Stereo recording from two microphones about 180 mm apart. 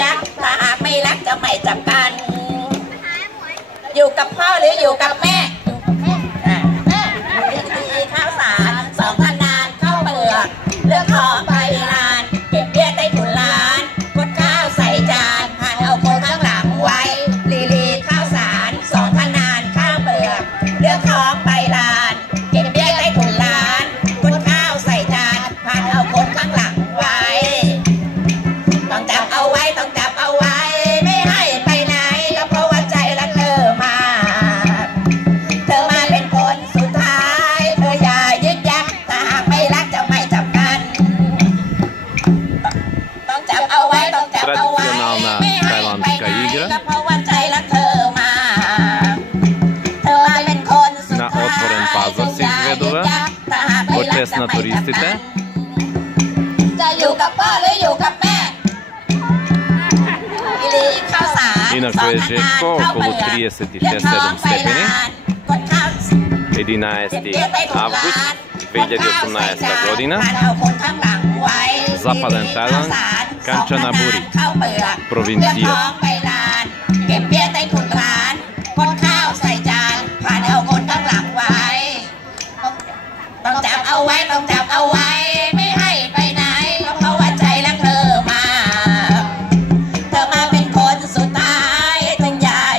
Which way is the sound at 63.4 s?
10° left (ahead or behind).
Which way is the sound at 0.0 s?
10° right (ahead or behind).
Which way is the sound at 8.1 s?
10° right (ahead or behind).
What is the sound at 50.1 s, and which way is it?
Music, 5° right (ahead or behind).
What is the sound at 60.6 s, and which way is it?
Music, centre (ahead or behind).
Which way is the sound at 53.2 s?
5° right (ahead or behind).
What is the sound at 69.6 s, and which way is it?
Music, 5° left (ahead or behind).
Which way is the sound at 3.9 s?
10° right (ahead or behind).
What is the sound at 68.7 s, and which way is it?
Speech, 5° left (ahead or behind).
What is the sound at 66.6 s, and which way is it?
Speech, 10° left (ahead or behind).